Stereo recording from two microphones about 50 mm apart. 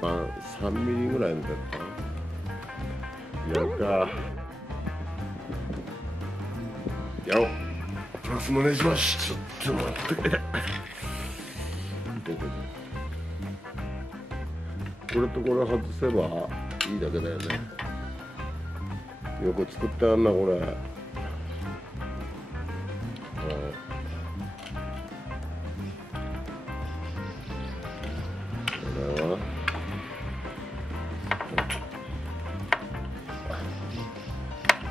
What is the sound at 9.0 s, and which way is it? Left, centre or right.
Speech, centre.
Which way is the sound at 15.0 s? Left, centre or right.
Centre.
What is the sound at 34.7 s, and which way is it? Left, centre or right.
Music, centre.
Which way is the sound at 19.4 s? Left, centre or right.
Centre.